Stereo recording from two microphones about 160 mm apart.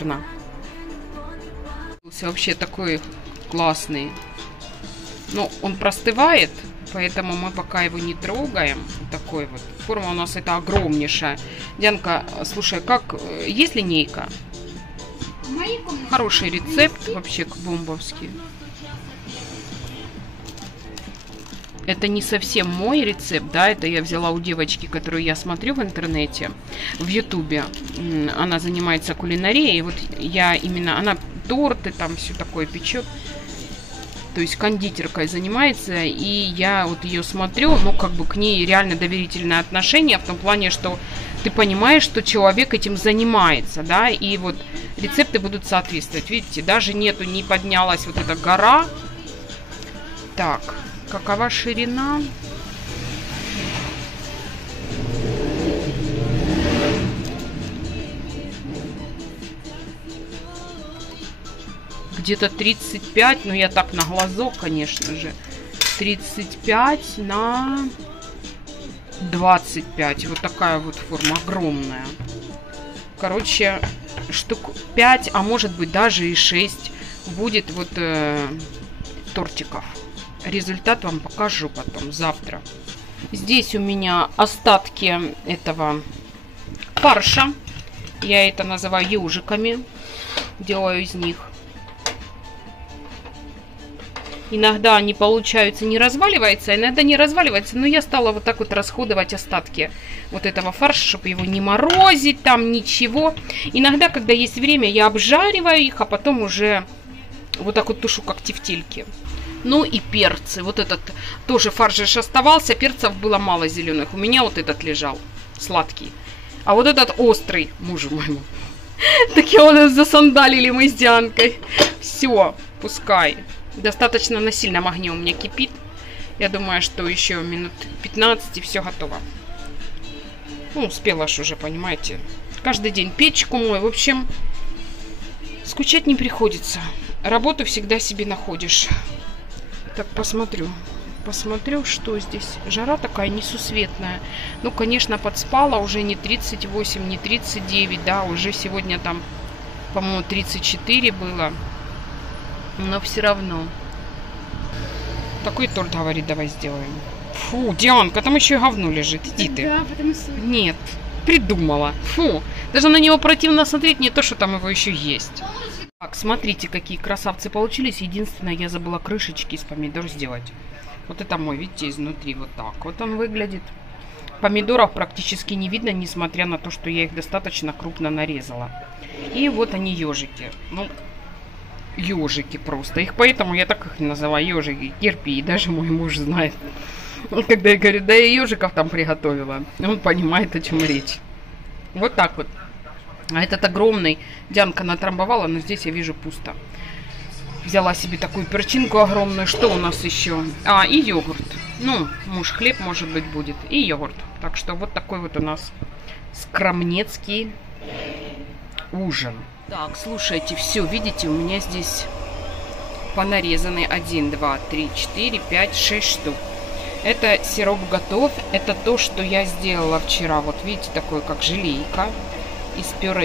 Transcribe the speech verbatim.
Вообще такой классный. Но он простывает, поэтому мы пока его не трогаем. Такой вот. Форма у нас это огромнейшая. Дианка, слушай, как есть линейка? Хороший рецепт, вообще бомбовский. Это не совсем мой рецепт, да, это я взяла у девочки, которую я смотрю в интернете, в ютубе. Она занимается кулинарией, и вот я именно, она торты там все такое печет, то есть кондитеркой занимается, и я вот ее смотрю, ну, как бы к ней реально доверительное отношение, в том плане, что ты понимаешь, что человек этим занимается, да, и вот рецепты будут соответствовать. Видите, даже нету, не поднялась вот эта гора. Так, какова ширина? Где-то тридцать пять, ну я так на глазок, конечно же. тридцать пять на двадцать пять. Вот такая вот форма, огромная. Короче, штук пять, а может быть даже и шесть будет вот э, тортиков. Результат вам покажу потом, завтра. Здесь у меня остатки этого фарша. Я это называю ежиками. Делаю из них. Иногда они получаются, не разваливаются, иногда не разваливаются. Но я стала вот так вот расходовать остатки вот этого фарша, чтобы его не морозить, там ничего. Иногда, когда есть время, я обжариваю их, а потом уже вот так вот тушу, как тефтельки. Ну и перцы. Вот этот тоже фарш же оставался. Перцев было мало зеленых. У меня вот этот лежал, сладкий. А вот этот острый, мужу моему. Так я вот засандалили мы с Дианкой. Все, пускай. Достаточно на сильном огне у меня кипит. Я думаю, что еще минут пятнадцать и все готово. Ну, успела ж уже, понимаете. Каждый день печку мой. В общем, скучать не приходится. Работу всегда себе находишь. Так, посмотрю. Посмотрю, что здесь. Жара такая несусветная. Ну, конечно, подспала. Уже не тридцать восемь, не тридцать девять. Да, уже сегодня там, по-моему, тридцать четыре было. Но все равно. Такой торт, говорит, давай сделаем. Фу, Дианка, там еще и говно лежит. Иди ты. Да, потому что... Нет, придумала. Фу, даже на него противно смотреть, не то, что там его еще есть. Так, смотрите, какие красавцы получились. Единственное, я забыла крышечки из помидор сделать. Вот это мой, видите, изнутри вот так вот он выглядит. Помидоров практически не видно, несмотря на то, что я их достаточно крупно нарезала. И вот они, ежики. Ну, ежики просто. Их поэтому я так их называю, ежики, терпи. И даже мой муж знает. Когда я говорю, да я ежиков там приготовила. Он понимает, о чем речь. Вот так вот. А этот огромный, Дианка натрамбовала, но здесь я вижу пусто. Взяла себе такую перчинку огромную. Что у нас еще? А, и йогурт. Ну, муж хлеб, может быть, будет. И йогурт. Так что вот такой вот у нас скромнецкий ужин. Так, слушайте, все, видите, у меня здесь понарезаны один, два, три, четыре, пять, шесть штук. Это сироп готов. Это то, что я сделала вчера. Вот видите, такое как желейка из пюре.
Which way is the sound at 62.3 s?
Centre (ahead or behind).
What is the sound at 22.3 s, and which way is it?
Speech, 5° left (ahead or behind).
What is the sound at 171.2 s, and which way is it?
Speech, 15° left (ahead or behind).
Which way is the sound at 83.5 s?
Centre (ahead or behind).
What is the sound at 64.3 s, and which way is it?
Speech, 20° right (ahead or behind).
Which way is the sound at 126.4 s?
10° left (ahead or behind).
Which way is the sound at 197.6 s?
10° left (ahead or behind).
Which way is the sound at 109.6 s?
Centre (ahead or behind).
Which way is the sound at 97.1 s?
10° left (ahead or behind).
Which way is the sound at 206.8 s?
5° right (ahead or behind).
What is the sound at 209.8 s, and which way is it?
Speech, 5° left (ahead or behind).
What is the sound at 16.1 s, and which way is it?
A man's voice, 5° left (ahead or behind).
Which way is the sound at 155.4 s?
30° left (ahead or behind).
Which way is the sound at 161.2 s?
5° left (ahead or behind).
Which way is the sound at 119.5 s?
15° left (ahead or behind).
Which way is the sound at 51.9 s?
15° left (ahead or behind).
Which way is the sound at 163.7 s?
10° left (ahead or behind).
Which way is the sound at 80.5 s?
15° left (ahead or behind).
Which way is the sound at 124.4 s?
10° left (ahead or behind).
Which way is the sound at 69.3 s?
10° left (ahead or behind).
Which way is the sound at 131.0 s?
10° left (ahead or behind).